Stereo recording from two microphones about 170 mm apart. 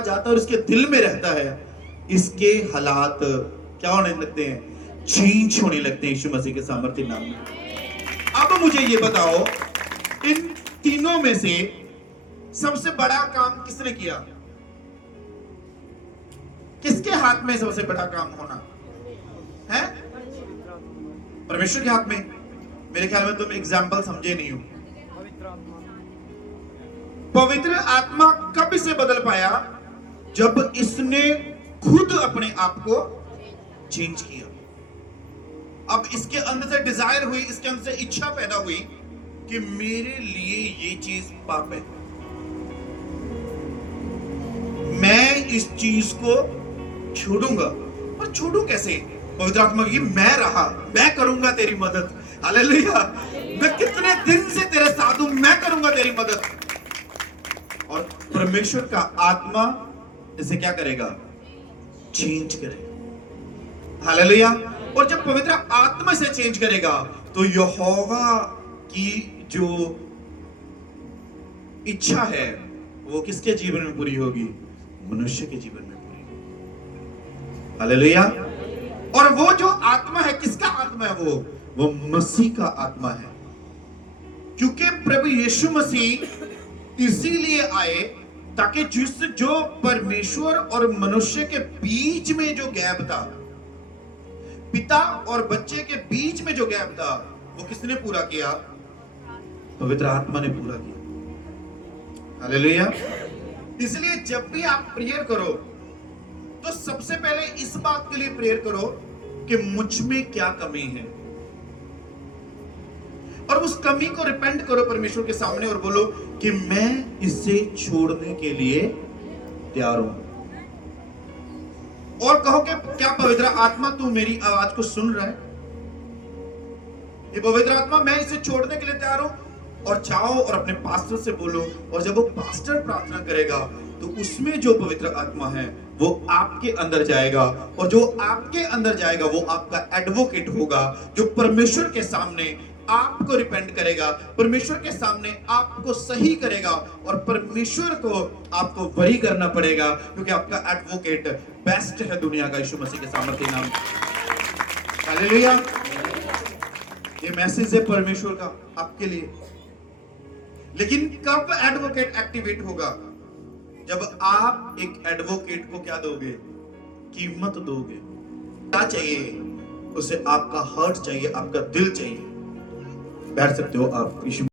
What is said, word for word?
जाता है और इसके दिल में रहता है, इसके हालात क्या होने लगते हैं? चेंज होने लगते हैं यीशु मसीह के सामर्थ्य नाम में। अब मुझे ये बताओ, इन तीनों में से सबसे बड़ा काम किसने किया? किसके हाथ में सबसे बड़ा काम होना है? परमेश्वर के हाथ में। मेरे ख्याल में तुम एग्जाम्पल समझे नहीं हो। पवित्र आत्मा कब इसे बदल पाया? जब इसने खुद अपने आप को चेंज किया। अब इसके अंदर से डिजायर हुई, इसके अंदर से इच्छा पैदा हुई कि मेरे लिए ये चीज पाप है, मैं इस चीज को छोड़ूंगा। पर छोड़ू कैसे? पवित्र आत्मा की मैं रहा, मैं करूंगा तेरी मदद। हालेलुया। मैं कितने दिन से तेरे साथ हूं, मैं करूंगा तेरी मदद। और परमेश्वर का आत्मा इसे क्या करेगा? चेंज करेगा। हालेलुया। और जब पवित्र आत्मा से चेंज करेगा तो यहोवा की जो इच्छा है वो किसके जीवन में पूरी होगी? मनुष्य के जीवन में पूरी होगी। हालेलुया। और वो जो आत्मा है, किसका आत्मा है? वो वो मसीह का आत्मा है। क्योंकि प्रभु यीशु मसीह इसीलिए आए ताकि जिस जो परमेश्वर और मनुष्य के बीच में जो गैप था, पिता और बच्चे के बीच में जो गैप था, वो किसने पूरा किया? पवित्र आत्मा ने पूरा किया। हालेलुया। इसलिए जब भी आप प्रेयर करो तो सबसे पहले इस बात के लिए प्रेयर करो कि मुझ में क्या कमी है, और उस कमी को रिपेंट करो परमेश्वर के सामने और बोलो कि मैं इसे छोड़ने के लिए तैयार हूं। और कहो कि क्या पवित्र आत्मा तू मेरी आवाज को सुन रहा है? ये पवित्र आत्मा, मैं इसे छोड़ने के लिए तैयार हूं। और जाओ और अपने पास्टर से बोलो, और जब वो पास्टर प्रार्थना करेगा तो उसमें जो पवित्र आत्मा है वो आपके अंदर जाएगा, और जो आपके अंदर जाएगा वो आपका एडवोकेट होगा, जो परमेश्वर के सामने आपको रिपेंट करेगा, परमेश्वर के सामने आपको सही करेगा, और परमेश्वर को आपको वही करना पड़ेगा क्योंकि आपका एडवोकेट बेस्ट है दुनिया का, यीशु मसीह के सामर्थ्य नाम। हालेलुया। ये मैसेज है परमेश्वर का आपके लिए। लेकिन कब एडवोकेट एक्टिवेट होगा? जब आप एक एडवोकेट को क्या दोगे? कीमत दोगे। क्या चाहिए उसे? आपका हार्ट चाहिए, आपका दिल चाहिए। बैठ सकते हो आप।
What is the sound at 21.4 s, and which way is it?
A man's voice, 35° left (ahead or behind).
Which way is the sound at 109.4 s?
30° left (ahead or behind).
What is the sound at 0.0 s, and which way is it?
A man's voice, 35° left (ahead or behind).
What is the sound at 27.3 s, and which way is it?
A man's voice, 30° left (ahead or behind).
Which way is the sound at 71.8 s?
35° left (ahead or behind).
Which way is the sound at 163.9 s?
25° left (ahead or behind).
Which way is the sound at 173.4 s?
25° left (ahead or behind).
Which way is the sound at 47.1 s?
35° left (ahead or behind).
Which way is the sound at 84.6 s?
30° left (ahead or behind).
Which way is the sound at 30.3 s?
35° left (ahead or behind).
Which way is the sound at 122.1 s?
30° left (ahead or behind).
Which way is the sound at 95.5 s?
30° left (ahead or behind).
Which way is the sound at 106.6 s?
25° left (ahead or behind).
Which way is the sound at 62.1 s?
35° left (ahead or behind).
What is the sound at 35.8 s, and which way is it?
A man's voice, 35° left (ahead or behind).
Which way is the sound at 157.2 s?
30° left (ahead or behind).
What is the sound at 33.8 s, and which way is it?
A man's voice, 30° left (ahead or behind).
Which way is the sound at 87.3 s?
30° left (ahead or behind).